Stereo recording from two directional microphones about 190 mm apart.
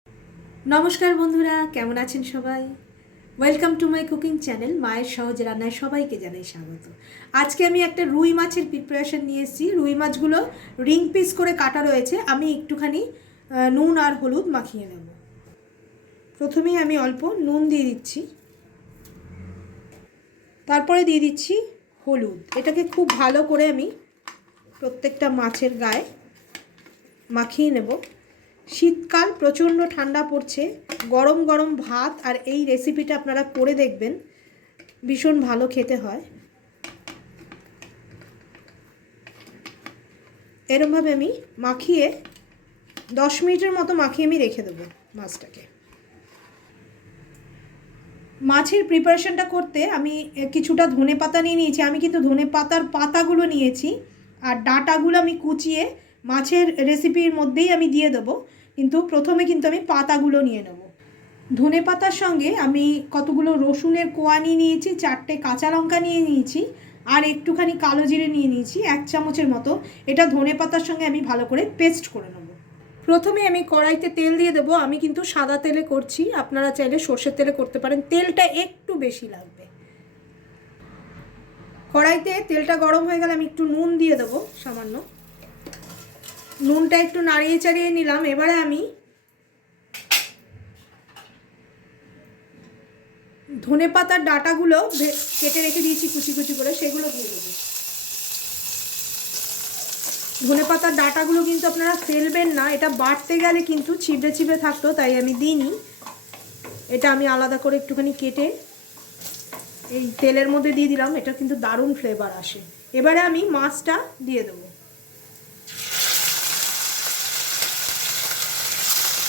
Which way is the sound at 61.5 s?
45° left (ahead or behind).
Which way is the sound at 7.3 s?
55° left (ahead or behind).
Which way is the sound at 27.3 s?
55° left (ahead or behind).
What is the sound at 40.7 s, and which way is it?
A woman's voice, 50° left (ahead or behind).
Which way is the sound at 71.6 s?
45° left (ahead or behind).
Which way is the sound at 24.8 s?
50° left (ahead or behind).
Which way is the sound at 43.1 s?
55° left (ahead or behind).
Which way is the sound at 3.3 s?
55° left (ahead or behind).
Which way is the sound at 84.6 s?
60° left (ahead or behind).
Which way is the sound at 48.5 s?
45° left (ahead or behind).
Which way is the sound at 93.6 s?
50° left (ahead or behind).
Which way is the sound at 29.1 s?
55° left (ahead or behind).